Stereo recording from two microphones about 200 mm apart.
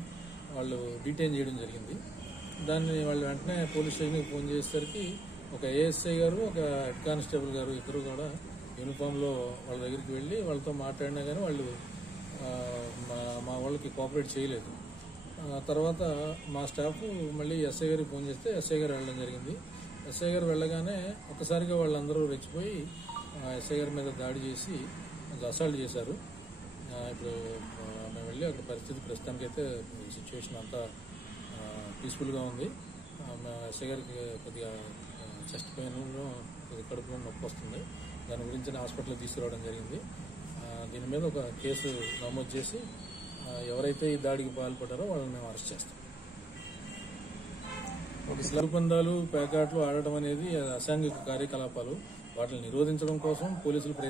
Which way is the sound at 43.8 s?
5° left (ahead or behind).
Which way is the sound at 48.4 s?
30° left (ahead or behind).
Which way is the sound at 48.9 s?
5° left (ahead or behind).